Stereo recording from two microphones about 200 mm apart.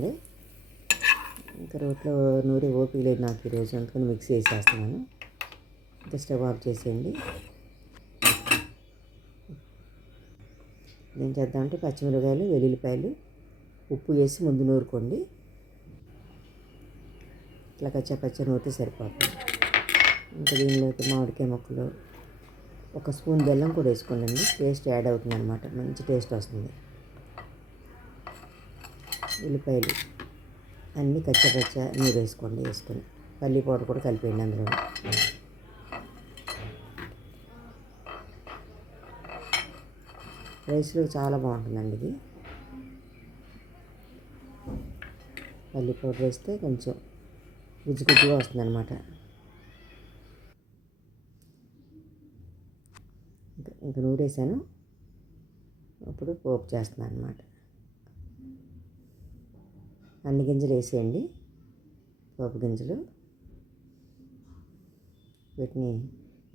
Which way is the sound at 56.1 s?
15° right (ahead or behind).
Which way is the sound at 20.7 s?
10° right (ahead or behind).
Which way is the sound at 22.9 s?
20° right (ahead or behind).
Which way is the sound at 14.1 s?
20° right (ahead or behind).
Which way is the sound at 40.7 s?
20° right (ahead or behind).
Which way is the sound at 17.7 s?
20° right (ahead or behind).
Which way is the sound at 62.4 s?
20° right (ahead or behind).